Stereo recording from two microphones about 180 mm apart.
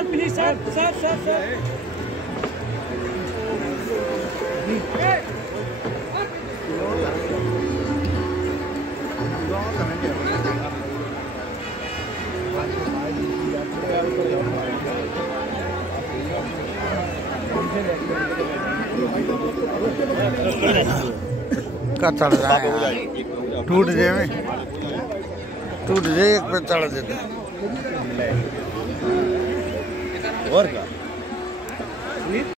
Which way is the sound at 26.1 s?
15° right (ahead or behind).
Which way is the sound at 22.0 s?
15° right (ahead or behind).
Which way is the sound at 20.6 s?
45° right (ahead or behind).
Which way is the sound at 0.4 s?
45° right (ahead or behind).